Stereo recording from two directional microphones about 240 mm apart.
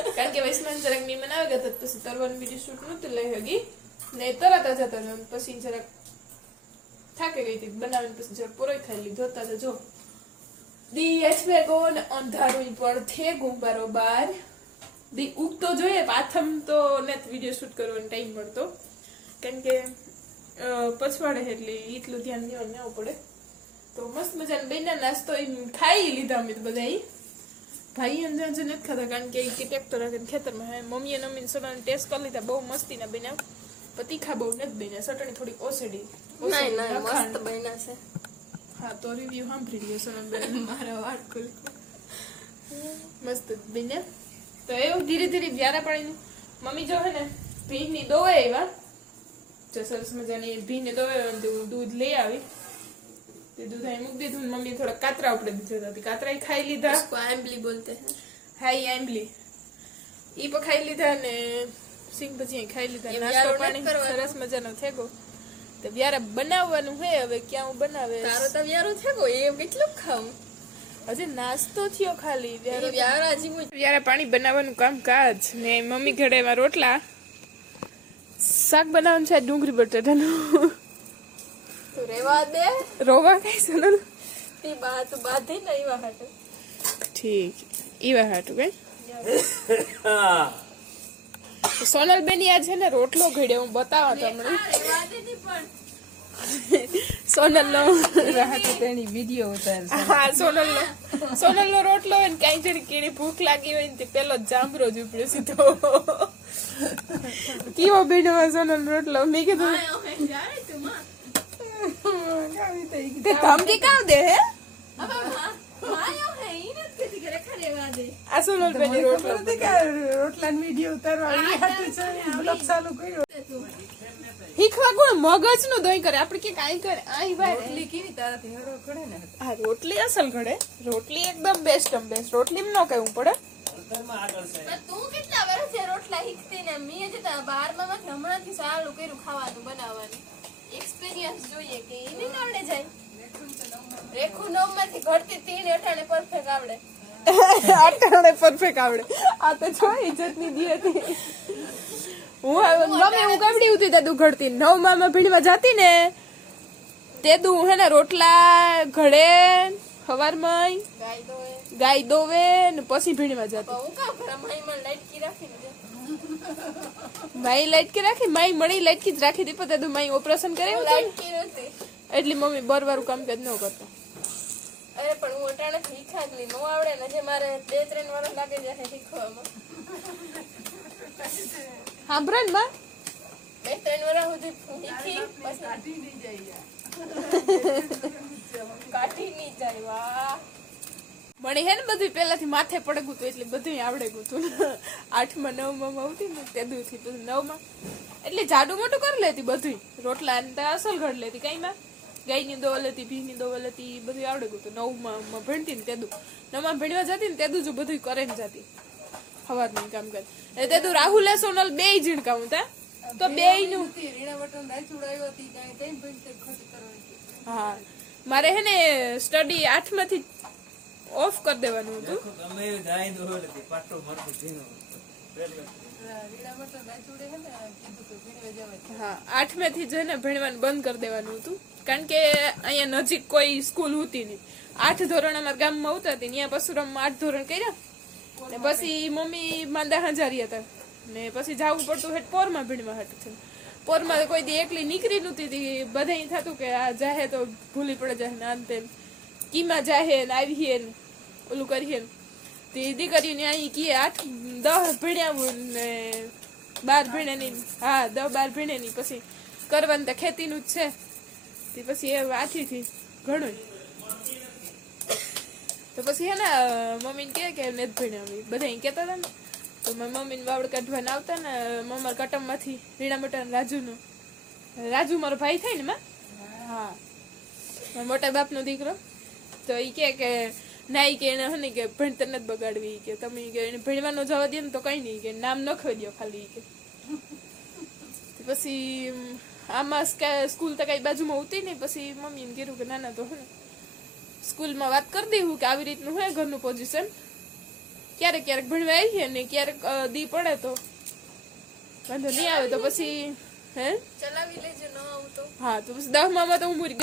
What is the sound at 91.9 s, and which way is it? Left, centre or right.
Speech, centre.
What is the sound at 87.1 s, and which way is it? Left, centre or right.
A woman's voice, right.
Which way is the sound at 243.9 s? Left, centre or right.
Centre.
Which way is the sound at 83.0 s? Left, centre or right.
Centre.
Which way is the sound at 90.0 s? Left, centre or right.
Centre.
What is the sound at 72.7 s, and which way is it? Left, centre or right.
Speech, centre.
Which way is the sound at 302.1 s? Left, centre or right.
Centre.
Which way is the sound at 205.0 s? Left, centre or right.
Centre.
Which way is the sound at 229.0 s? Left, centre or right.
Centre.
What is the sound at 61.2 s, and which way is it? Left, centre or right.
Speech, centre.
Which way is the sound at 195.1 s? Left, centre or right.
Centre.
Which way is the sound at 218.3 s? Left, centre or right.
Centre.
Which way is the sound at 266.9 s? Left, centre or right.
Centre.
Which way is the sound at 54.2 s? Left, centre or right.
Centre.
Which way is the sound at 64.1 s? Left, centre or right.
Centre.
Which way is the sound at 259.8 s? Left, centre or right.
Centre.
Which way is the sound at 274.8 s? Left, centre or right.
Centre.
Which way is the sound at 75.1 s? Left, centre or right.
Centre.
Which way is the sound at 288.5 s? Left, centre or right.
Centre.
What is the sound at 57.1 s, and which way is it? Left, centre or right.
A woman's voice, right.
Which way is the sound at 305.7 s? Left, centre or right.
Centre.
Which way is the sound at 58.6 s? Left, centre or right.
Centre.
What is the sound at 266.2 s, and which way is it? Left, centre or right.
Speech, centre.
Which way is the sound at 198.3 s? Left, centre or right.
Centre.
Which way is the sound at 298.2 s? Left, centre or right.
Centre.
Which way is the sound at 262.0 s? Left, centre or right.
Centre.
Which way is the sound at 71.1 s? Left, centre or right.
Centre.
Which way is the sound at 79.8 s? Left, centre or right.
Centre.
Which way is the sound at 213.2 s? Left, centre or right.
Centre.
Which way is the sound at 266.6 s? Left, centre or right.
Right.